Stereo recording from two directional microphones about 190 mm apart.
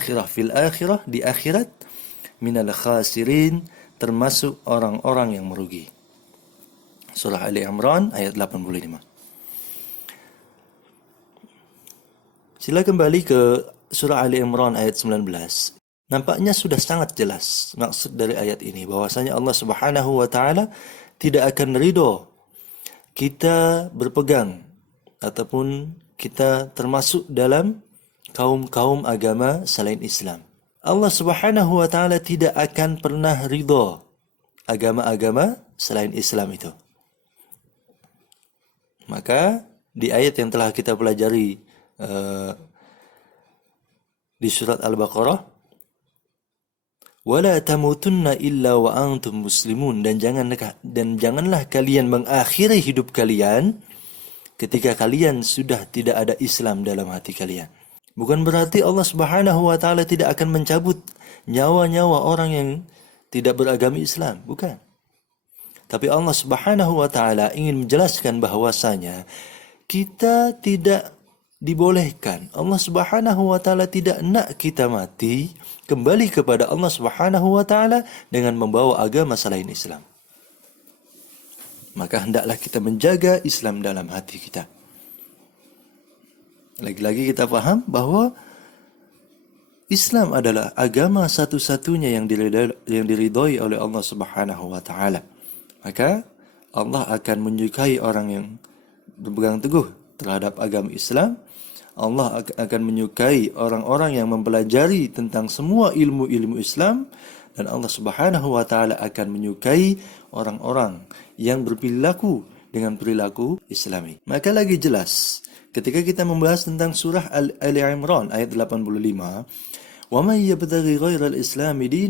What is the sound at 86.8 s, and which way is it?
Speech, 45° left (ahead or behind).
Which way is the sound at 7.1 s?
50° left (ahead or behind).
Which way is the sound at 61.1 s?
45° left (ahead or behind).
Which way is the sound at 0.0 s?
45° left (ahead or behind).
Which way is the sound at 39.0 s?
40° left (ahead or behind).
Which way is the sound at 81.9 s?
45° left (ahead or behind).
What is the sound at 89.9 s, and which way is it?
Speech, 45° left (ahead or behind).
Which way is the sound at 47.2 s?
40° left (ahead or behind).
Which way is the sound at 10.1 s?
45° left (ahead or behind).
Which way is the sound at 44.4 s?
40° left (ahead or behind).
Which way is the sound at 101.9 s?
40° left (ahead or behind).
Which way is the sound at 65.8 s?
40° left (ahead or behind).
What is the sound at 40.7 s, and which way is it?
Speech, 45° left (ahead or behind).